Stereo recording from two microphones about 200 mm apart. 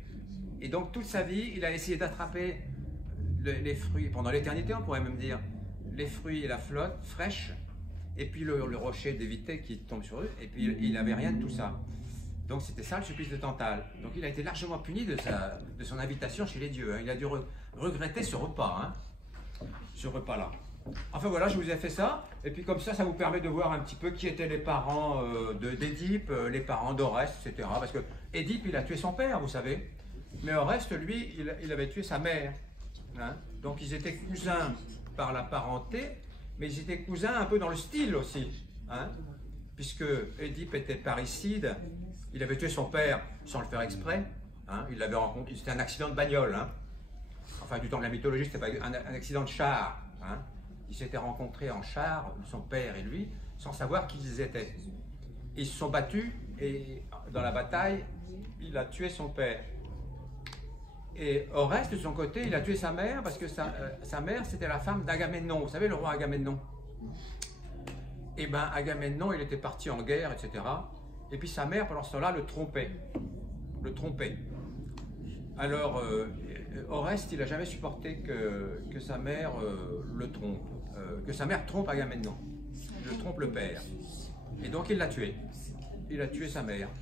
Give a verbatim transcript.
Et donc toute sa vie, il a essayé d'attraper le, les fruits, pendant l'éternité on pourrait même dire, les fruits et la flotte fraîche, et puis le, le rocher d'éviter qui tombe sur eux, et puis il n'avait rien de tout ça. Donc c'était ça le supplice de Tantale. Donc il a été largement puni de, sa, de son invitation chez les dieux. Hein. Il a dû re, regretter ce repas, hein, ce repas-là. Enfin voilà, je vous ai fait ça. Et puis comme ça, ça vous permet de voir un petit peu qui étaient les parents euh, d'Édipe, euh, les parents d'Oreste, et cetera. Parce que Édipe, il a tué son père, vous savez. Mais Oreste, lui, il, il avait tué sa mère. Hein. Donc ils étaient cousins par la parenté, mais ils étaient cousins un peu dans le style aussi. Hein. Puisque Édipe était parricide. Il avait tué son père sans le faire exprès. Hein, il l'avait rencontré. C'était un accident de bagnole. Hein. Enfin, du temps de la mythologie, c'était pas un, un accident de char. Hein. Ils s'étaient rencontrés en char, son père et lui, sans savoir qui ils étaient. Ils se sont battus et dans la bataille, il a tué son père. Et Oreste, de son côté, il a tué sa mère parce que sa, euh, sa mère, c'était la femme d'Agamemnon. Vous savez, le roi Agamemnon. Et bien, Agamemnon, il était parti en guerre, et cetera. Et puis sa mère, pendant ce temps-là, le trompait. Le trompait. Alors, euh, Oreste, il n'a jamais supporté que, que sa mère euh, le trompe. Euh, que sa mère trompe Agamemnon. Il le trompe le père. Et donc, il l'a tué. Il a tué sa mère.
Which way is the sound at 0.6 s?
Centre (ahead or behind).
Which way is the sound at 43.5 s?
Centre (ahead or behind).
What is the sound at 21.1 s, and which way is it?
A man's voice, 5° right (ahead or behind).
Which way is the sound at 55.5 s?
Centre (ahead or behind).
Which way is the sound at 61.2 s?
Centre (ahead or behind).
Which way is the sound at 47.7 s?
Centre (ahead or behind).